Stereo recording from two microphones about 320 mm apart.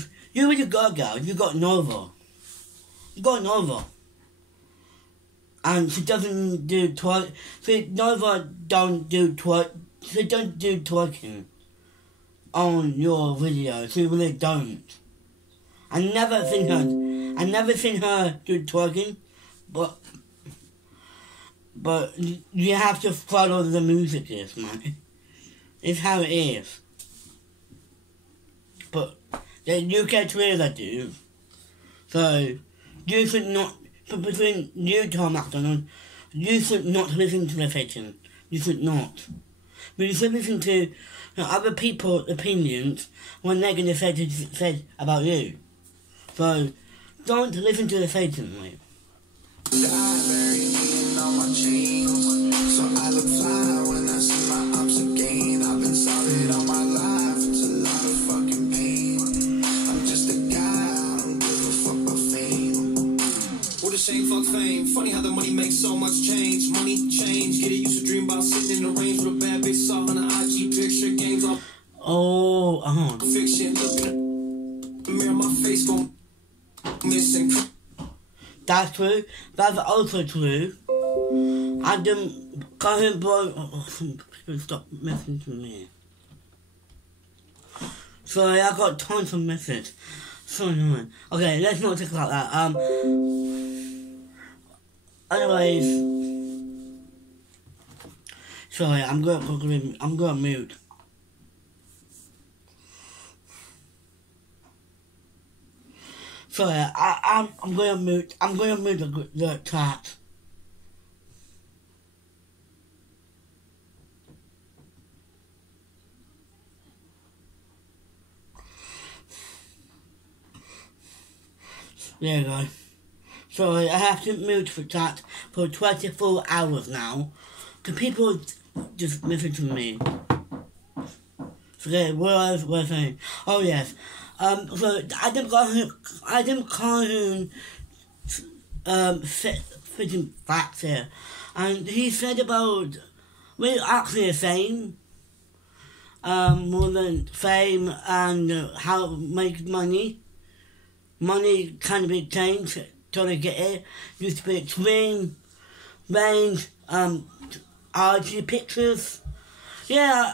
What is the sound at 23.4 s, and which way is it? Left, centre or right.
Speech, centre.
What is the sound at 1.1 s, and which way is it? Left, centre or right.
Speech, right.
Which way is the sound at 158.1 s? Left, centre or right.
Centre.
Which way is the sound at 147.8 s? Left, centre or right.
Centre.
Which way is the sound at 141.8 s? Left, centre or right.
Centre.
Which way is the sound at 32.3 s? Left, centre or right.
Right.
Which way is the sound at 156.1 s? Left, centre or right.
Centre.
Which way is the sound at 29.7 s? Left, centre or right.
Centre.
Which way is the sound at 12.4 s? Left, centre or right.
Centre.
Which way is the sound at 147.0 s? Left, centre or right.
Centre.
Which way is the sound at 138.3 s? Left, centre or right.
Right.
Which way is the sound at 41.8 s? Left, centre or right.
Right.